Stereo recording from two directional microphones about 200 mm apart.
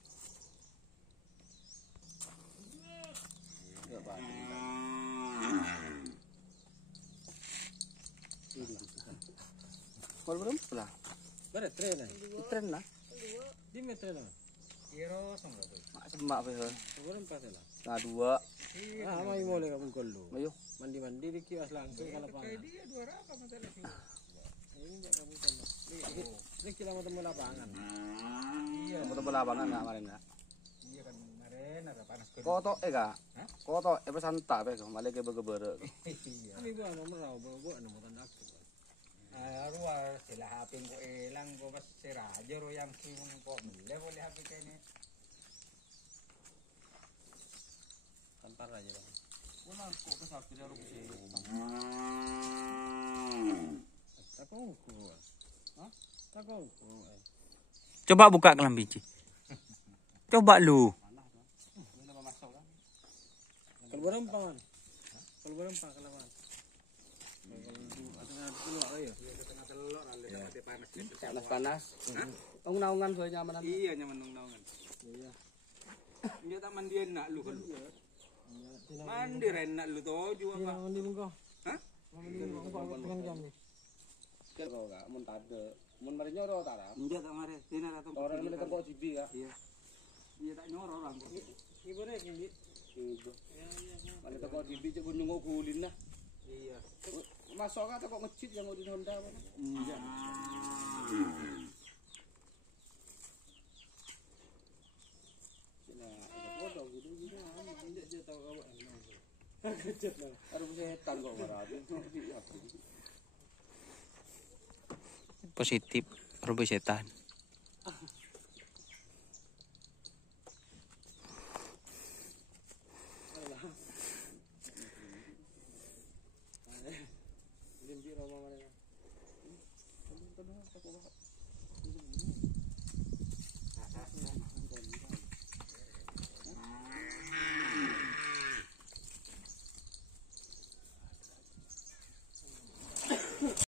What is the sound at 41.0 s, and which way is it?
Speech, 65° right (ahead or behind).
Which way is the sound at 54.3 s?
55° right (ahead or behind).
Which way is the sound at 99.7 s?
60° right (ahead or behind).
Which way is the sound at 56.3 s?
55° right (ahead or behind).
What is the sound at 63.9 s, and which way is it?
Speech, 50° right (ahead or behind).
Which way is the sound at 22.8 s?
55° right (ahead or behind).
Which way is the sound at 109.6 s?
45° left (ahead or behind).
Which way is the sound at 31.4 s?
50° right (ahead or behind).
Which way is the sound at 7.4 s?
55° right (ahead or behind).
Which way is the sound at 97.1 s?
45° left (ahead or behind).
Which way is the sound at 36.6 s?
55° right (ahead or behind).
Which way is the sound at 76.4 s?
55° right (ahead or behind).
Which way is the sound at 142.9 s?
35° left (ahead or behind).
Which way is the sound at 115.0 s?
Centre (ahead or behind).